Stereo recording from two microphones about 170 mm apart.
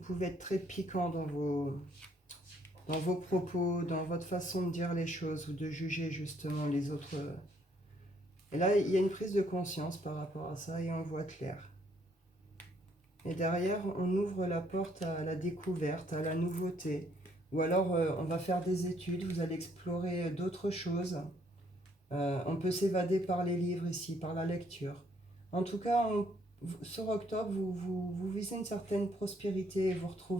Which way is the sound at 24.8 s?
40° left (ahead or behind).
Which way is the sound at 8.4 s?
45° left (ahead or behind).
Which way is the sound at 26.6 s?
40° left (ahead or behind).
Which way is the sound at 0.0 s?
45° left (ahead or behind).